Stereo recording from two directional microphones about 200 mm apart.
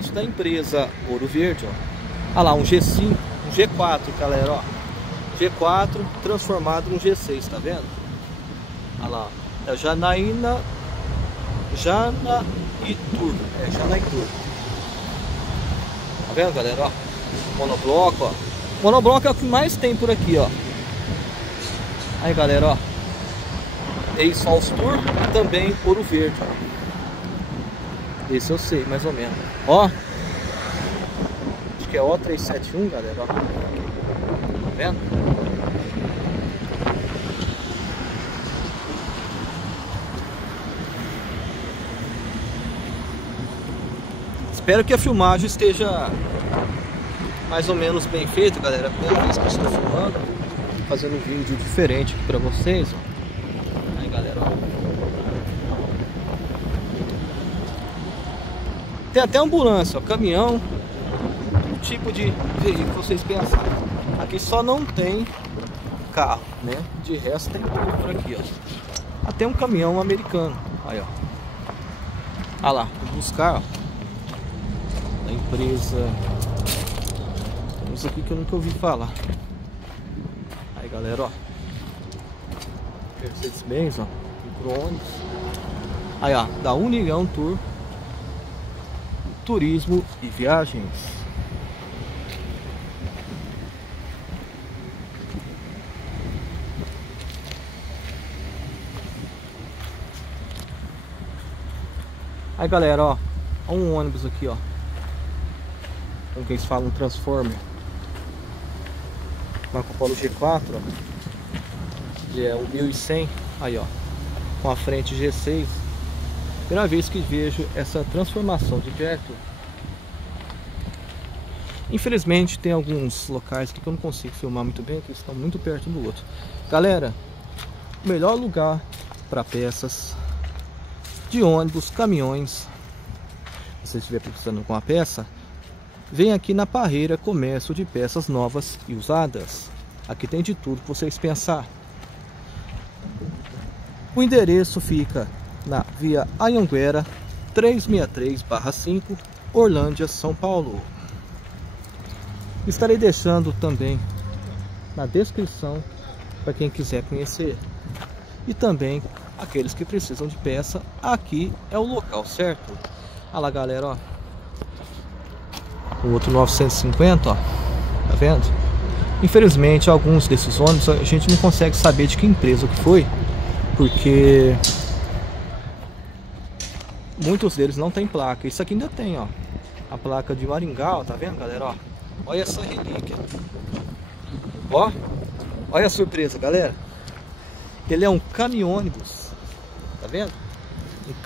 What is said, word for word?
da empresa Ouro Verde, ó. Olha lá, um G cinco, um G quatro, galera, ó. G quatro transformado no G seis, tá vendo? Olha lá, é Janaína Janaitur, é Janaitur. Tá vendo, galera, ó? Monobloco, ó. Monobloco é o que mais tem por aqui, ó. Aí, galera, ó. Ex-Falls Tour e também Ouro Verde, ó. Esse eu sei, mais ou menos. Ó. Acho que é O trezentos e setenta e um, galera, ó. Tá vendo? Espero que a filmagem esteja mais ou menos bem feita, galera. Pela vez que eu estou filmando, fazendo um vídeo diferente aqui pra vocês, ó. Aí, galera, ó. Tem até ambulância, ó, caminhão, o tipo de veículo que vocês pensaram. Aqui só não tem carro, né? De resto tem tudo por aqui, ó. Até um caminhão americano. Aí, ó. Ah lá, vou buscar, ó. Da empresa. Isso aqui que eu nunca ouvi falar. Aí, galera, ó. Mercedes-Benz, ó. Micro-ônibus. Aí, ó, da Unigão Tour. Turismo e viagens. Aí, galera, ó, um ônibus aqui, ó, como que eles falam, um Transformer. Marco Polo G quatro, ó. Ele é um mil e cem. Aí, ó, com a frente G seis. Primeira vez que vejo essa transformação de perto. Infelizmente tem alguns locais aqui que eu não consigo filmar muito bem, que estão muito perto um do outro. Galera, o melhor lugar para peças de ônibus, caminhões. Se você estiver precisando com a peça, vem aqui na Parreira Comércio de Peças Novas e Usadas. Aqui tem de tudo que vocês pensar. O endereço fica na Via Anhanguera trezentos e sessenta e três barra cinco, Orlândia, São Paulo. Estarei deixando também na descrição para quem quiser conhecer. E também aqueles que precisam de peça, aqui é o local certo. Olha lá, galera, ó. O outro novecentos e cinquenta, ó. Tá vendo? Infelizmente, alguns desses ônibus a gente não consegue saber de que empresa que foi, porque muitos deles não tem placa. Isso aqui ainda tem, ó. A placa de Maringá, ó. Tá vendo, galera, ó? Olha essa relíquia. Ó. Olha a surpresa, galera. Ele é um caminhônibus. Tá vendo?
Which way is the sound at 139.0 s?
10° left (ahead or behind).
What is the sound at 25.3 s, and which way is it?
Speech, centre (ahead or behind).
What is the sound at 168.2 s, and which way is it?
Speech, centre (ahead or behind).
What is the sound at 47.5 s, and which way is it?
Speech, 5° right (ahead or behind).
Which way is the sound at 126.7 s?
10° left (ahead or behind).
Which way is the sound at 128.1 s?
15° left (ahead or behind).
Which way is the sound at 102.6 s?
10° right (ahead or behind).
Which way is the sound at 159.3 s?
5° left (ahead or behind).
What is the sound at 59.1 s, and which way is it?
Speech, centre (ahead or behind).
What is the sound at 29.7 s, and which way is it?
Speech, 5° left (ahead or behind).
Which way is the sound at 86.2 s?
Centre (ahead or behind).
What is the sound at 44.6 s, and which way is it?
Speech, 5° right (ahead or behind).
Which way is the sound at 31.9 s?
10° right (ahead or behind).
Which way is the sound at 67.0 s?
20° right (ahead or behind).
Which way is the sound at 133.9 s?
15° left (ahead or behind).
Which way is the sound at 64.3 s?
10° right (ahead or behind).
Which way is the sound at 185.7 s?
10° left (ahead or behind).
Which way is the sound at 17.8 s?
Centre (ahead or behind).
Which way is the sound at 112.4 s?
20° right (ahead or behind).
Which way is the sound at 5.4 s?
Centre (ahead or behind).